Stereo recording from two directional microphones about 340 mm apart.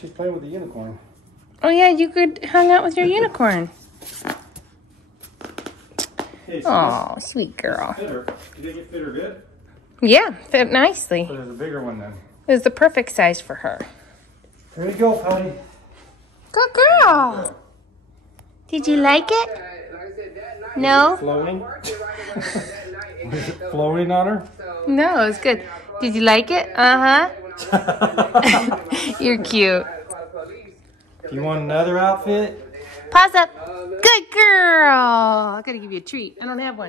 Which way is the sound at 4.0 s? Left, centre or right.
Centre.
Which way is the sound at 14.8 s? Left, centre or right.
Centre.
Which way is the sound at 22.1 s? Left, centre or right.
Centre.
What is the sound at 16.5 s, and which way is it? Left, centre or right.
A woman's voice, centre.